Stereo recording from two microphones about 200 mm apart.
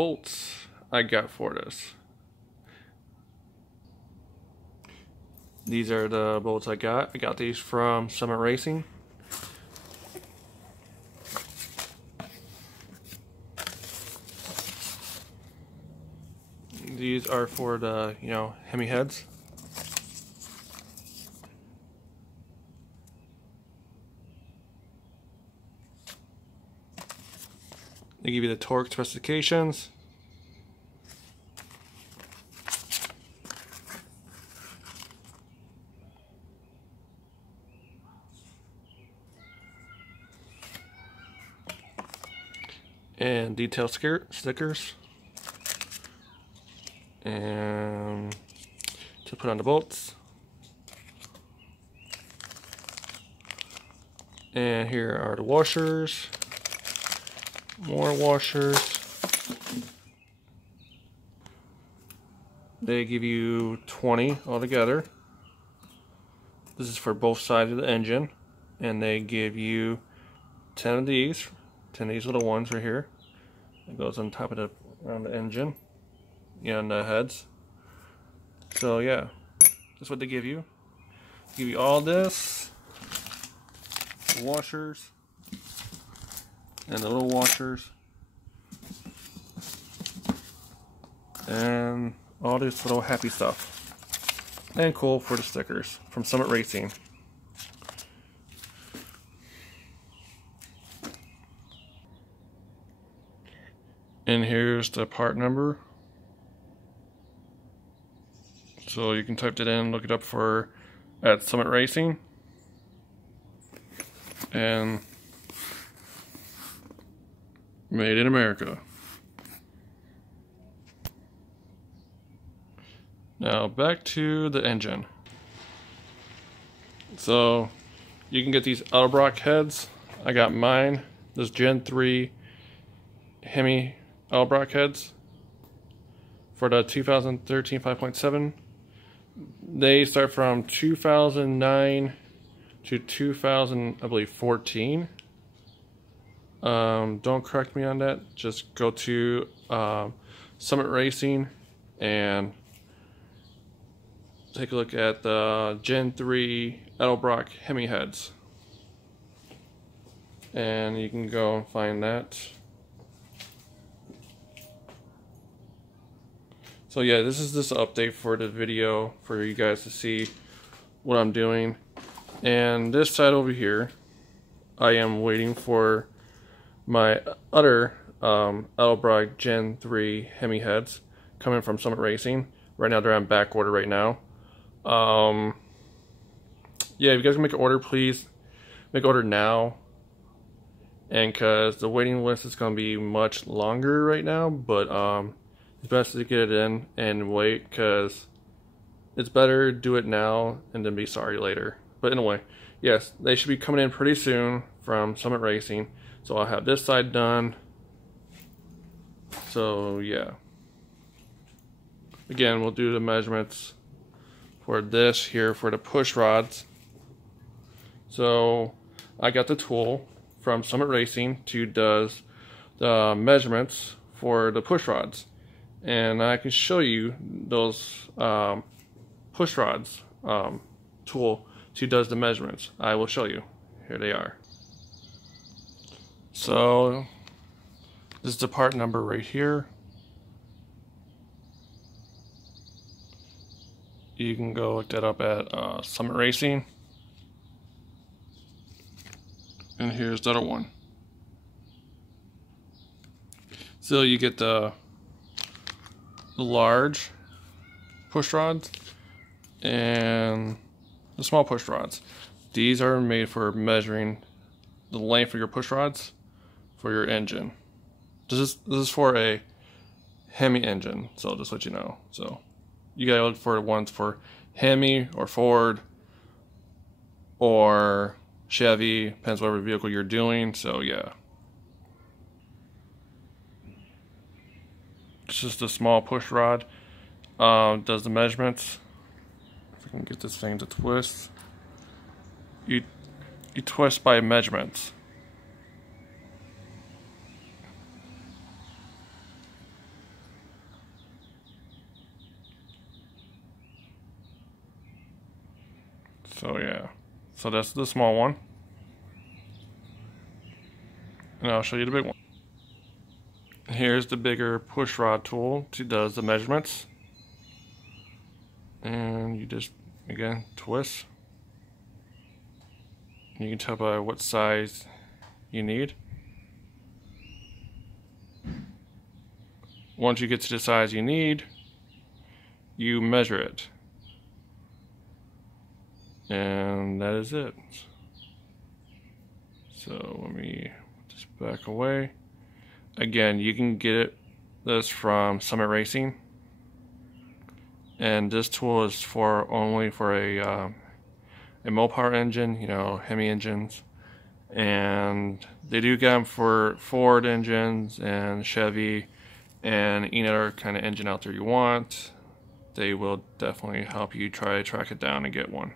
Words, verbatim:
bolts I got for this. These are the bolts I got. I got these from Summit Racing. These are for the, you know, Hemi heads. They give you the torque specifications. And detail stickers. And to put on the bolts. And here are the washers. More washers. They give you twenty altogether. This is for both sides of the engine. And they give you ten of these. ten of these little ones right here. It goes on top of the, on the engine. Yeah, on the heads. So yeah, that's what they give you. They give you all this. Washers. And the little washers. And all this little happy stuff. And cool for the stickers from Summit Racing. And here's the part number. So you can type it in, look it up for at Summit Racing. And made in America. Now back to the engine. So you can get these Edelbrock heads. I got mine. This Gen three Hemi Edelbrock heads for the two thousand thirteen five point seven. They start from two thousand nine to two thousand, I believe, fourteen. Um, don't correct me on that. Just go to um, Summit Racing and take a look at the Gen three Edelbrock Hemi heads. And you can go and find that. So yeah, this is this update for the video for you guys to see what I'm doing. And this side over here, I am waiting for my other um, Edelbrock Gen three Hemi heads coming from Summit Racing. Right now they're on back order right now. Um, yeah, if you guys can make an order, please make an order now. And because the waiting list is going to be much longer right now, but um, it's best to get it in and wait, because It's better do it now and then be sorry later. But anyway, yes, they should be coming in pretty soon from Summit Racing. So I'll have this side done. So yeah. Again, we'll do the measurements for this here for the push rods. So I got the tool from Summit Racing to does the measurements for the push rods, and I can show you those um, push rods um, tool to does the measurements. I will show you. Here they are. So this is the part number right here. You can go look that up at uh, Summit Racing. And here's the other one. So you get the, the large push rods and the small push rods. These are made for measuring the length of your push rods for your engine. This is this is for a Hemi engine, so just let you know. So you gotta look for ones for Hemi or Ford or Chevy, depends whatever vehicle you're doing. So yeah, it's just a small push rod. Um, does the measurements. If I can get this thing to twist, you you twist by measurements. So yeah, so that's the small one, and I'll show you the big one. Here's the bigger push rod tool to does the measurements, and you just again twist. You can tell by what size you need. Once you get to the size you need, you measure it. And that is it. So let me put this back away. Again, you can get it, this from Summit Racing, and this tool is for only for a uh, a Mopar engine, you know, Hemi engines, and they do get them for Ford engines and Chevy and any other kind of engine out there you want. They will definitely help you try to track it down and get one.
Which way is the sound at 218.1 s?
5° left (ahead or behind).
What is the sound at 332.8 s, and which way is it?
Speech, 5° left (ahead or behind).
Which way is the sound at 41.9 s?
20° left (ahead or behind).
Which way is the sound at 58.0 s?
10° left (ahead or behind).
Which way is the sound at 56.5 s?
10° left (ahead or behind).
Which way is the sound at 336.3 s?
5° left (ahead or behind).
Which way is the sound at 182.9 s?
10° left (ahead or behind).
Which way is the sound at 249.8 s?
Centre (ahead or behind).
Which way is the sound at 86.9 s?
15° left (ahead or behind).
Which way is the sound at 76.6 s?
Centre (ahead or behind).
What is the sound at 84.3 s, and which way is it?
Speech, 10° left (ahead or behind).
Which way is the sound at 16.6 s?
Centre (ahead or behind).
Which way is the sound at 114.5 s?
5° left (ahead or behind).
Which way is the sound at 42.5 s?
Centre (ahead or behind).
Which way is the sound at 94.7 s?
15° left (ahead or behind).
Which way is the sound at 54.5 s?
Centre (ahead or behind).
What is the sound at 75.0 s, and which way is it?
Speech, 20° left (ahead or behind).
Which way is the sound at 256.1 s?
5° right (ahead or behind).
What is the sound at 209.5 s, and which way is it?
Speech, 5° left (ahead or behind).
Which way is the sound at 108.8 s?
5° left (ahead or behind).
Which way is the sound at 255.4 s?
15° right (ahead or behind).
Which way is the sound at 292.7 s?
5° left (ahead or behind).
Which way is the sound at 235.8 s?
Centre (ahead or behind).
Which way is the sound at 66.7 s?
Centre (ahead or behind).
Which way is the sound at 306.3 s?
5° left (ahead or behind).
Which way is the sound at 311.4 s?
5° left (ahead or behind).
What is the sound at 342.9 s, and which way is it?
Speech, 5° left (ahead or behind).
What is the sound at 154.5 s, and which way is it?
Speech, centre (ahead or behind).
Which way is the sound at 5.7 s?
Centre (ahead or behind).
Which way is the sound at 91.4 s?
10° left (ahead or behind).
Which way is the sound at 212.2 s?
Centre (ahead or behind).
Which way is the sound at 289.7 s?
25° left (ahead or behind).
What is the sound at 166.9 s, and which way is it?
Speech, centre (ahead or behind).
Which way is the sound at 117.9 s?
5° left (ahead or behind).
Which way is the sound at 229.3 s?
5° left (ahead or behind).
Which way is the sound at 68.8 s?
Centre (ahead or behind).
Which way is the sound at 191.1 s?
5° left (ahead or behind).